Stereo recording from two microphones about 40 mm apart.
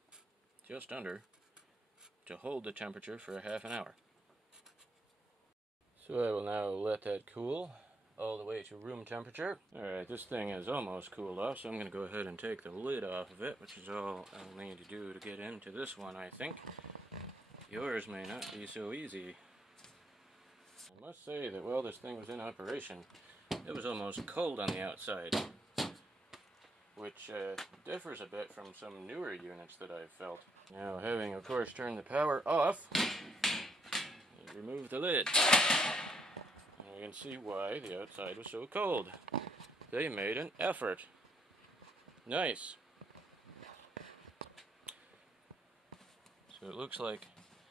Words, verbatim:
just under, to hold the temperature for a half an hour. So I will now let that cool all the way to room temperature. Alright, this thing is almost cooled off, so I'm going to go ahead and take the lid off of it, which is all I'll need to do to get into this one, I think. Yours may not be so easy. I must say that while this thing was in operation, it was almost cold on the outside, which uh, differs a bit from some newer units that I've felt. Now, having of course turned the power off, you remove the lid. And you can see why the outside was so cold. They made an effort. Nice. So it looks like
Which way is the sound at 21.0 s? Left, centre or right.
Right.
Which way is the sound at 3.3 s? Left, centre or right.
Right.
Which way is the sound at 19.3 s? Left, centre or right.
Centre.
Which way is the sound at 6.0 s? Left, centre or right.
Right.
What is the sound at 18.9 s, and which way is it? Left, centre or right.
Speech, right.